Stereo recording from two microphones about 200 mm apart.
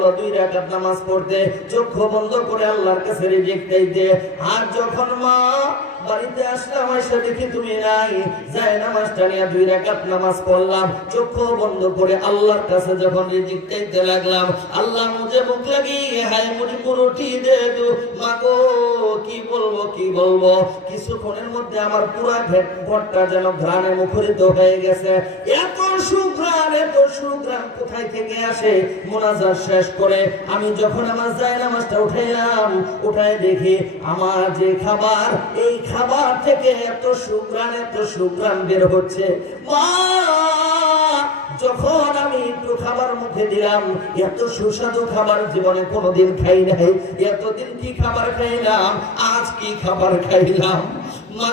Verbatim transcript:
দুই রাকাত নামাজ পড়তে, চক্ষু বন্ধ করে আল্লাহর কাছে রিজিক চাইতে। আর যখন মা বাড়িতে আসলাম, এসে দেখি তুমি নাই, যায় নামাজটা নিয়ে দুই রাকাত নামাজ পড়লাম, চক্ষু বন্ধ করে আল্লাহর কাছে যখন রিজিক চাইতে লাগলাম, আল্লাহ মুঝে ভুক লাগি হায় মুড়ি পুরোটি দে দো মাগো, কি বলবো কি বলবো। কিছুক্ষণের মধ্যে আমার পুরা ঘরটা যেন ঘ্রাণে মুখরিত হয়ে গেছে। এত সুঘ্রাণ, এত সুঘ্রাণ কোথায় থেকে আসে? মুনাজাত শেষ করে আমি যখন আমার যায় নামাজটা উঠাইলাম, উঠাই দেখি আমার যে খাবার, এই খাবার থেকে এত সুঘ্রাণ, এত সুঘ্রাণ বের হচ্ছে। মা যখন আমি একটু খাবার মুখে দিলাম, এত সুস্বাদু খাবার জীবনে কোনোদিন খাই নাই। এতদিন কি খাবার খাইলাম, আজ কি খাবার খাইলাম।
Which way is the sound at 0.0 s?
30° left (ahead or behind).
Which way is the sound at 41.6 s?
30° left (ahead or behind).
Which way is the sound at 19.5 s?
30° left (ahead or behind).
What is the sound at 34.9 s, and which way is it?
A man's voice, 30° left (ahead or behind).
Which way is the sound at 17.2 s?
30° left (ahead or behind).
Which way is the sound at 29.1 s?
30° left (ahead or behind).